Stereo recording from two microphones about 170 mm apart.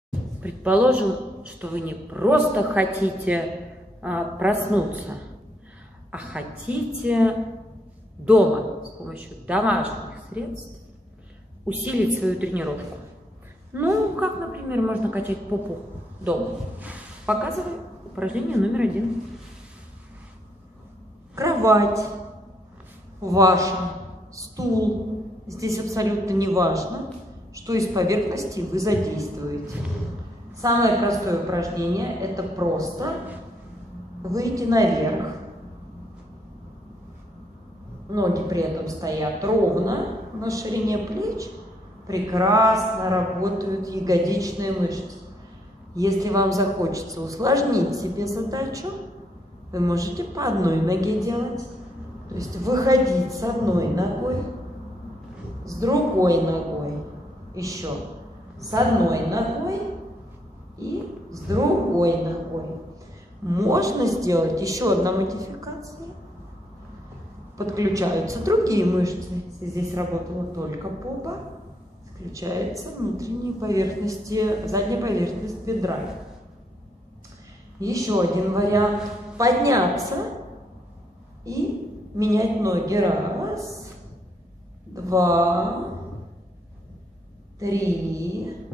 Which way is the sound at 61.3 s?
20° right (ahead or behind).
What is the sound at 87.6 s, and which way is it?
A woman's voice, 20° right (ahead or behind).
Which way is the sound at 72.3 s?
20° right (ahead or behind).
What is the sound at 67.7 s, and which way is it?
A woman's voice, 20° right (ahead or behind).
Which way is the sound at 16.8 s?
10° right (ahead or behind).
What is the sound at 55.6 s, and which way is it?
A man's voice, 20° right (ahead or behind).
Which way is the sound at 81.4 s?
20° right (ahead or behind).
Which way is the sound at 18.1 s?
5° right (ahead or behind).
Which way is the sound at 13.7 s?
10° right (ahead or behind).